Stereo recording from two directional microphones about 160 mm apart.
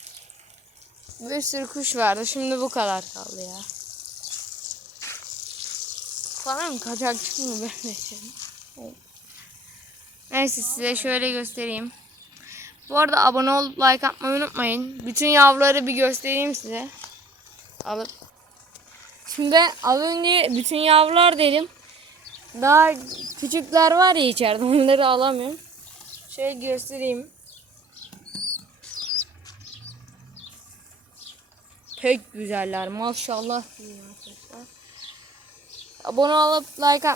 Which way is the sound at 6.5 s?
5° left (ahead or behind).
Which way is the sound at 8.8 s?
5° left (ahead or behind).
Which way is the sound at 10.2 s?
15° right (ahead or behind).